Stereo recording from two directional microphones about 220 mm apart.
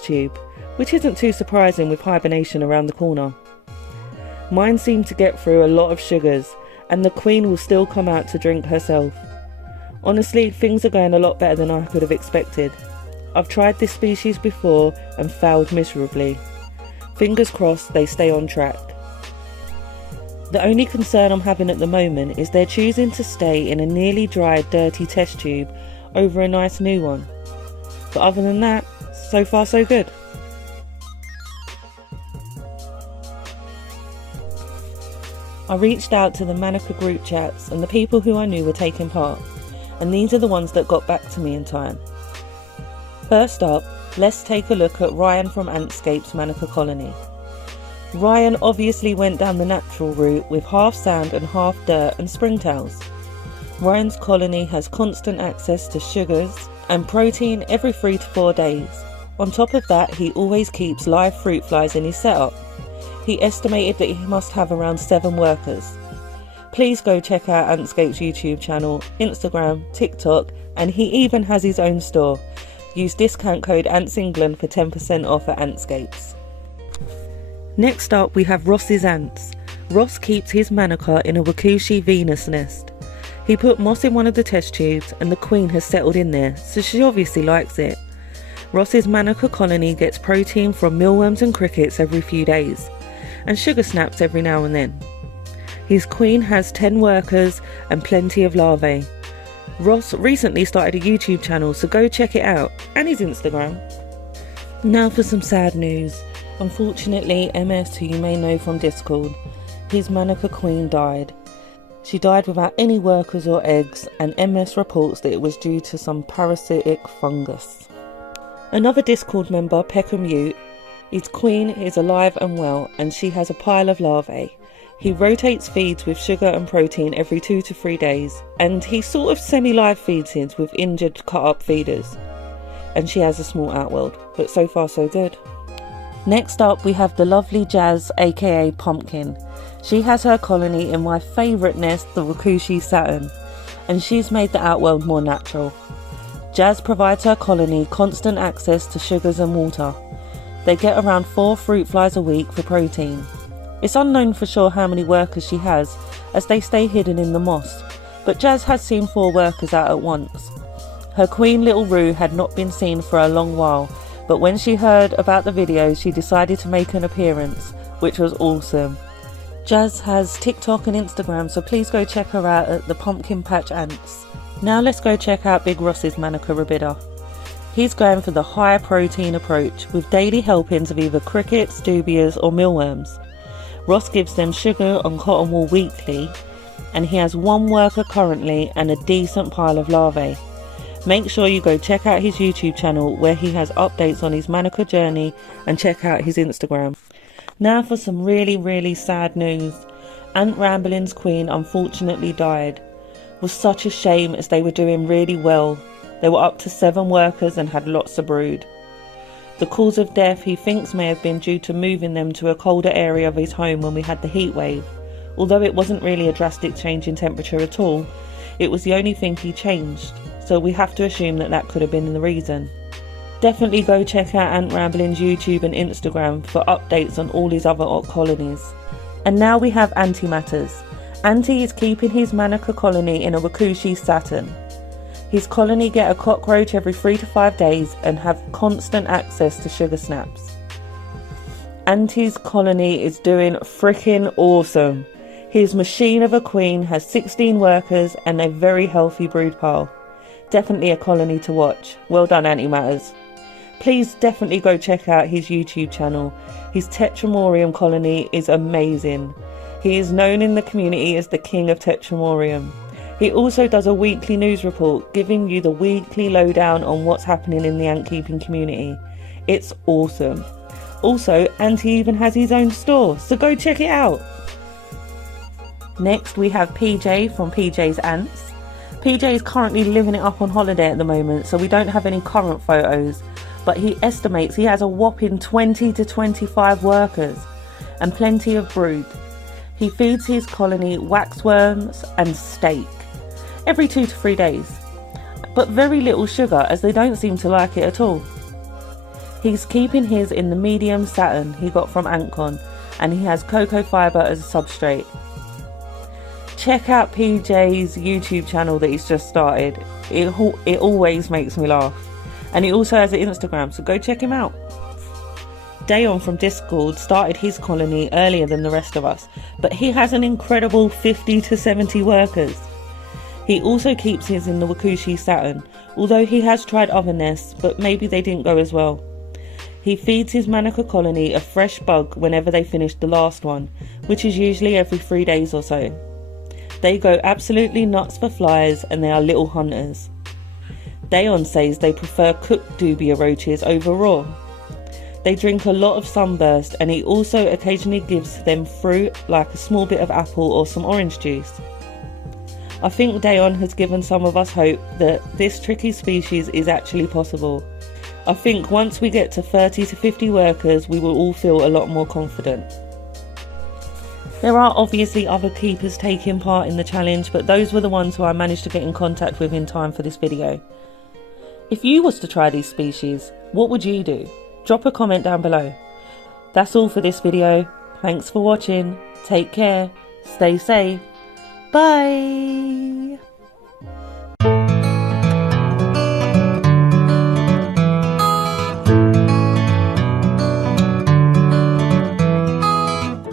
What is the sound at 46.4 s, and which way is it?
Speech, 30° left (ahead or behind).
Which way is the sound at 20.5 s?
35° left (ahead or behind).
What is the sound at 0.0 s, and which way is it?
Speech, 50° left (ahead or behind).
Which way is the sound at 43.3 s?
30° left (ahead or behind).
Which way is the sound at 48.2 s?
30° left (ahead or behind).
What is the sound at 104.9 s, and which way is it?
Speech, 45° left (ahead or behind).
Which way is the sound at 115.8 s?
35° left (ahead or behind).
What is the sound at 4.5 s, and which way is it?
Speech, 45° left (ahead or behind).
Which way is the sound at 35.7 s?
30° left (ahead or behind).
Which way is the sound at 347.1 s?
35° left (ahead or behind).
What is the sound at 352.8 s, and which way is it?
Speech, 35° left (ahead or behind).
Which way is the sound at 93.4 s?
45° left (ahead or behind).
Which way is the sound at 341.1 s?
30° left (ahead or behind).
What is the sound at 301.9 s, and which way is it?
Speech, 15° left (ahead or behind).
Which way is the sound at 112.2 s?
35° left (ahead or behind).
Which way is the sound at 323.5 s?
30° left (ahead or behind).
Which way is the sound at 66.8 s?
30° left (ahead or behind).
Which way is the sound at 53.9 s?
30° left (ahead or behind).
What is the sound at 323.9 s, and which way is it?
Speech, 30° left (ahead or behind).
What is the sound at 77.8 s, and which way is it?
Speech, 45° left (ahead or behind).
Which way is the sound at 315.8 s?
30° left (ahead or behind).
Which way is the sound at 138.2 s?
25° left (ahead or behind).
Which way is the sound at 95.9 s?
50° left (ahead or behind).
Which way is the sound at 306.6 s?
25° left (ahead or behind).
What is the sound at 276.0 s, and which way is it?
Speech, 25° left (ahead or behind).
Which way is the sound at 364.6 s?
20° left (ahead or behind).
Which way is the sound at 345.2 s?
35° left (ahead or behind).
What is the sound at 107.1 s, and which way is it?
Speech, 40° left (ahead or behind).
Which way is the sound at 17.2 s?
40° left (ahead or behind).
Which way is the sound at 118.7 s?
30° left (ahead or behind).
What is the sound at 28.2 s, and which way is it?
Speech, 35° left (ahead or behind).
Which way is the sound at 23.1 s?
35° left (ahead or behind).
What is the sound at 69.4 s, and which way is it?
Speech, 30° left (ahead or behind).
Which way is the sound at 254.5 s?
25° left (ahead or behind).